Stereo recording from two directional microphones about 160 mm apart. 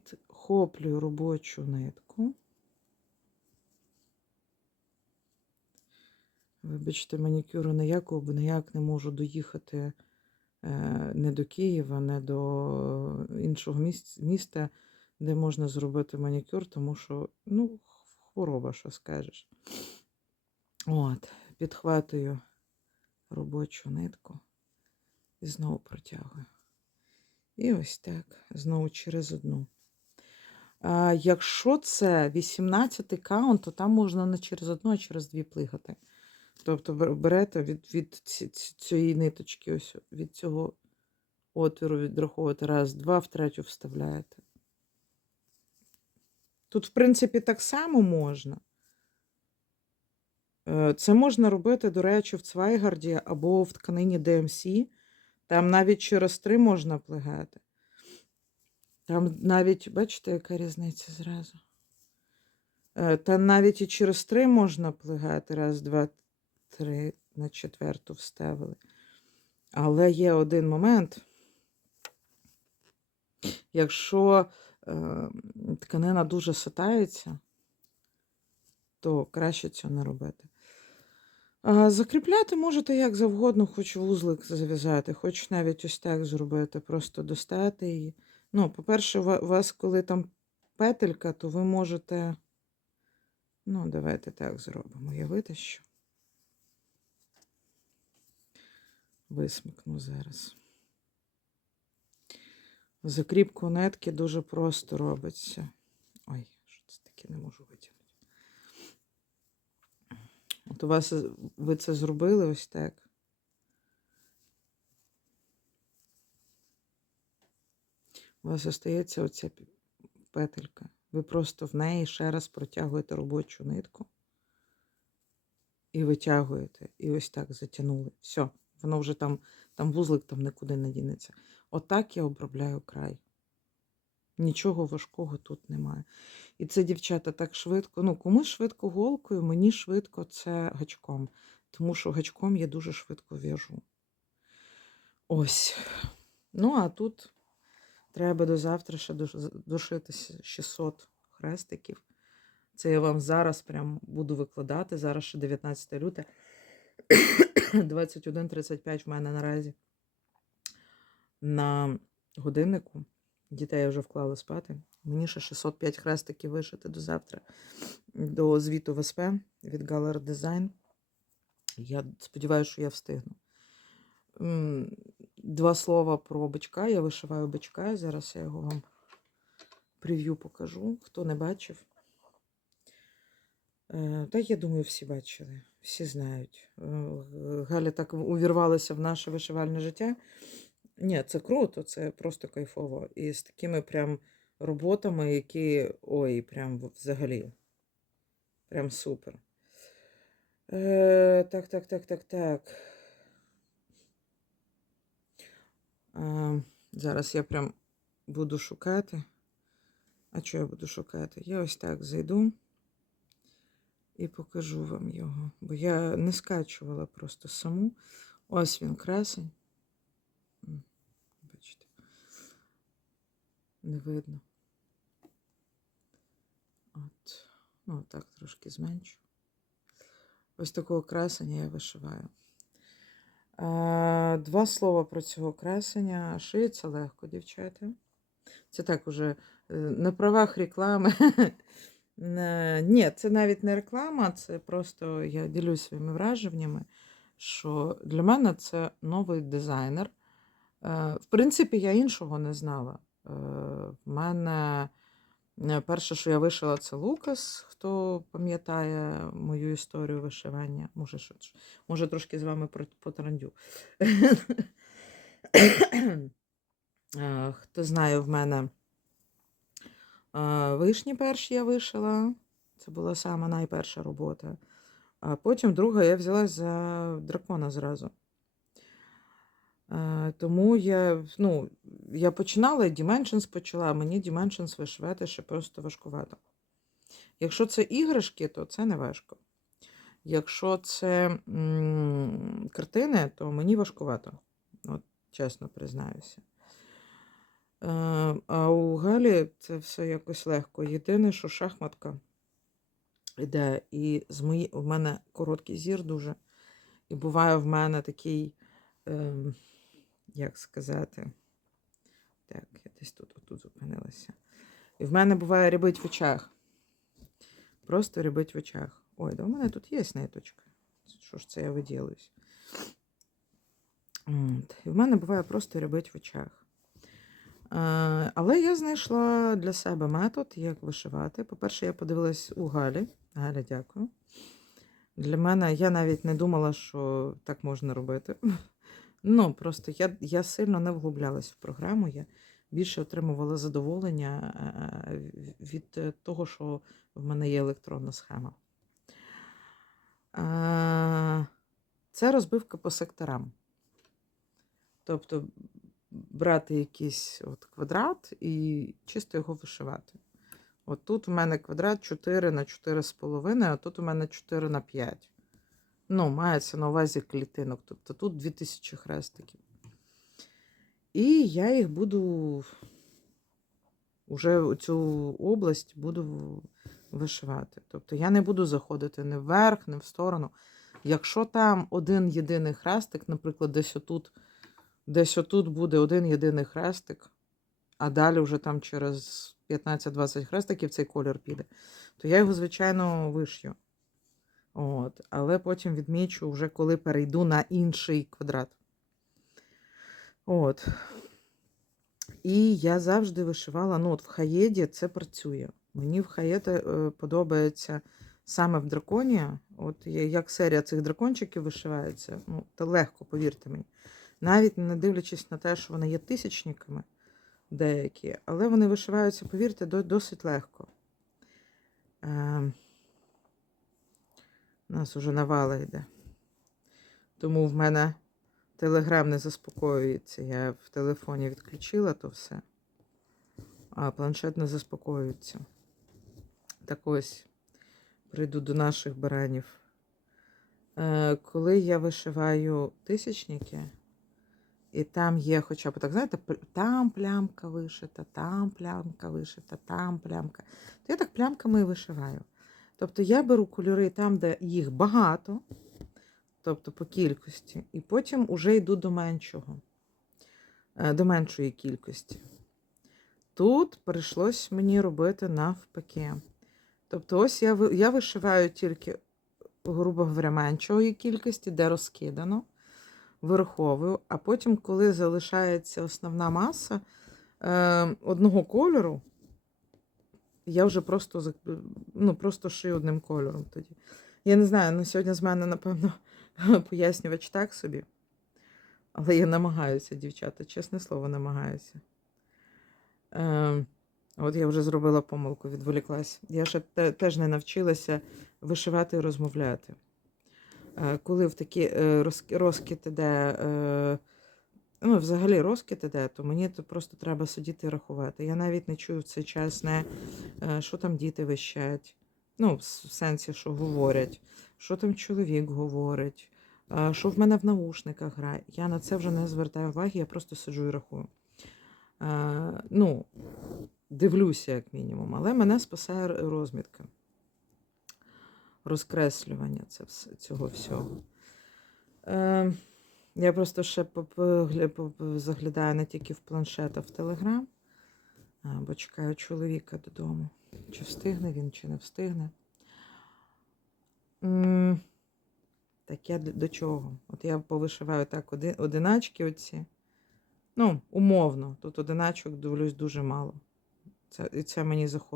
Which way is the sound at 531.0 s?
30° left (ahead or behind).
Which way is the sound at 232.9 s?
30° left (ahead or behind).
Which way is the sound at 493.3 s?
30° left (ahead or behind).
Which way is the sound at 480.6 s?
30° left (ahead or behind).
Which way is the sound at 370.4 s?
25° left (ahead or behind).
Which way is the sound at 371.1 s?
25° left (ahead or behind).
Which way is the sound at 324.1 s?
40° left (ahead or behind).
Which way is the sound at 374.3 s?
30° left (ahead or behind).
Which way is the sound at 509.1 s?
40° left (ahead or behind).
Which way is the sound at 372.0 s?
40° left (ahead or behind).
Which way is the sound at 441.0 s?
35° left (ahead or behind).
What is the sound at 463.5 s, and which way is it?
Speech, 25° left (ahead or behind).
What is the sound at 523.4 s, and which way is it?
Speech, 25° left (ahead or behind).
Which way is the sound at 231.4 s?
25° left (ahead or behind).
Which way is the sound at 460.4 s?
25° left (ahead or behind).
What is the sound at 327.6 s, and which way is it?
Speech, 35° left (ahead or behind).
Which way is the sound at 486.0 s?
35° left (ahead or behind).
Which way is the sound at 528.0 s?
40° left (ahead or behind).